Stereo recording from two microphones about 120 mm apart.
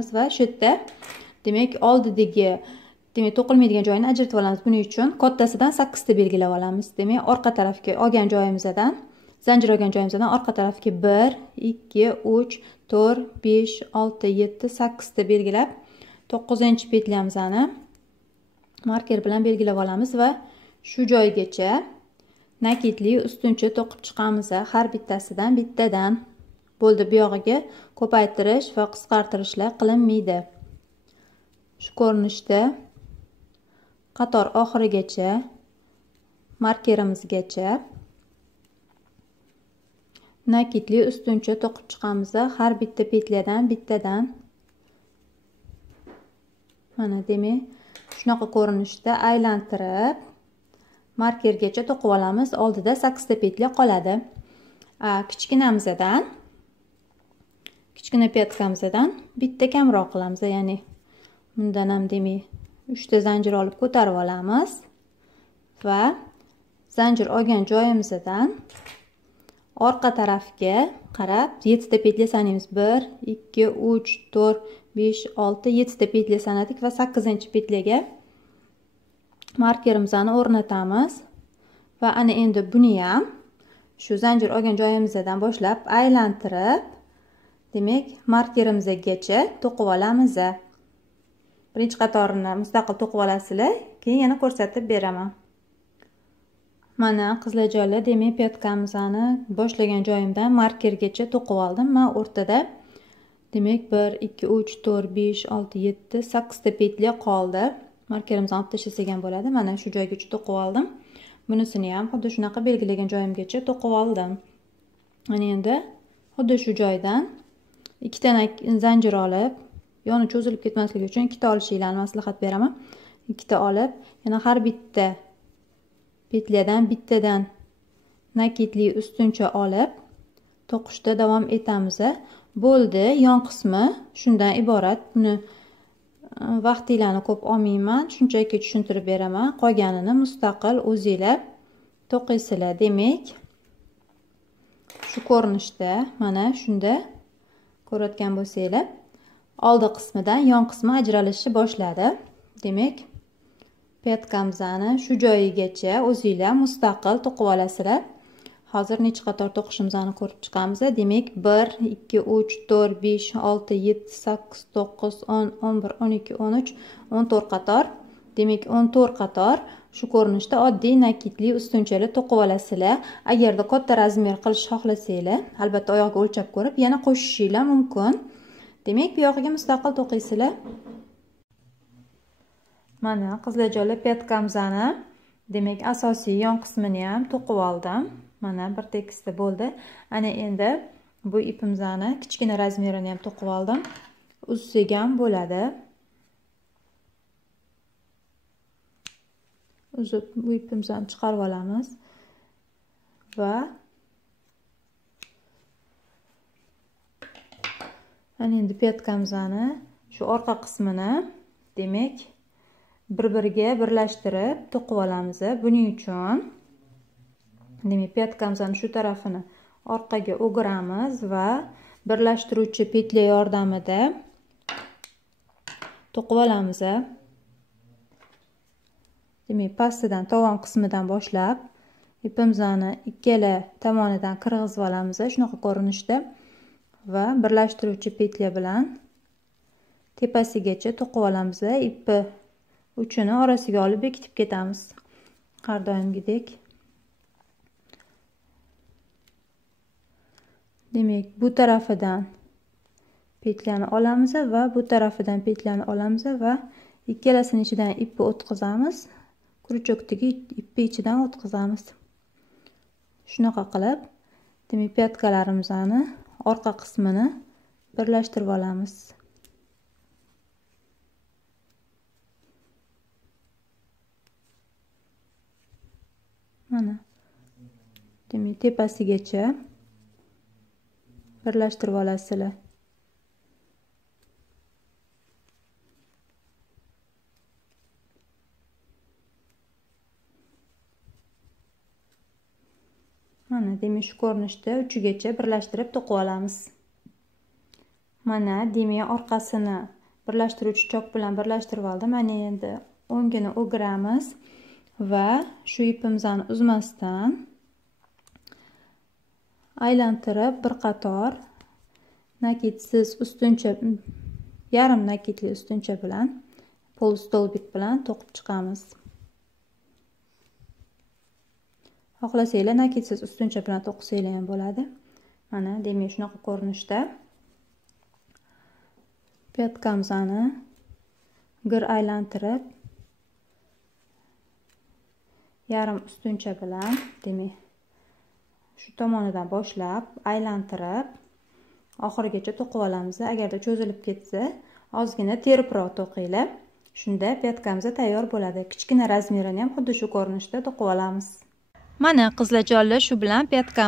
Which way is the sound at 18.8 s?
40° left (ahead or behind).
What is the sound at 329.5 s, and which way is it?
A woman's voice, 25° left (ahead or behind).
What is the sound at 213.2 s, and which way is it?
Speech, 20° left (ahead or behind).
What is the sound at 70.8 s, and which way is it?
Speech, 40° left (ahead or behind).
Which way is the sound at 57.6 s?
50° left (ahead or behind).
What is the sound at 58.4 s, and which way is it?
A woman's voice, 45° left (ahead or behind).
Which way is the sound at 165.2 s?
40° left (ahead or behind).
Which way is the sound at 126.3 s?
40° left (ahead or behind).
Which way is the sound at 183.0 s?
20° left (ahead or behind).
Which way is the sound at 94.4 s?
20° left (ahead or behind).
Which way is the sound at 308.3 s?
35° left (ahead or behind).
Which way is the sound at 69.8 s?
35° left (ahead or behind).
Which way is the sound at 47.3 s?
35° left (ahead or behind).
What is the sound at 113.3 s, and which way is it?
A woman's voice, 55° left (ahead or behind).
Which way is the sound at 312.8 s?
30° left (ahead or behind).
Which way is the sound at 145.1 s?
30° left (ahead or behind).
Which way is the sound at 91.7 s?
30° left (ahead or behind).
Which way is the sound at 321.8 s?
25° left (ahead or behind).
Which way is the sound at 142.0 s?
40° left (ahead or behind).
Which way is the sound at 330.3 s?
25° left (ahead or behind).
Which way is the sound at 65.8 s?
40° left (ahead or behind).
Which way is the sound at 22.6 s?
50° left (ahead or behind).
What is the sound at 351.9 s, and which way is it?
A woman's voice, centre (ahead or behind).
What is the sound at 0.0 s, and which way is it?
A woman's voice, 35° left (ahead or behind).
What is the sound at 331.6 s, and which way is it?
Speech, 20° left (ahead or behind).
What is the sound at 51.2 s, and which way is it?
A woman's voice, 35° left (ahead or behind).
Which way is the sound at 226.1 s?
50° left (ahead or behind).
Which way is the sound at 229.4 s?
30° left (ahead or behind).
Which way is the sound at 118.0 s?
45° left (ahead or behind).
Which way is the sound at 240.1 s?
25° left (ahead or behind).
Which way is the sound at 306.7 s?
40° left (ahead or behind).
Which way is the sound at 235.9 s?
30° left (ahead or behind).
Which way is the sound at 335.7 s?
20° left (ahead or behind).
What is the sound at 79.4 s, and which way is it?
A woman's voice, 45° left (ahead or behind).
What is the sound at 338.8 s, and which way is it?
Speech, 15° left (ahead or behind).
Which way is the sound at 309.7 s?
30° left (ahead or behind).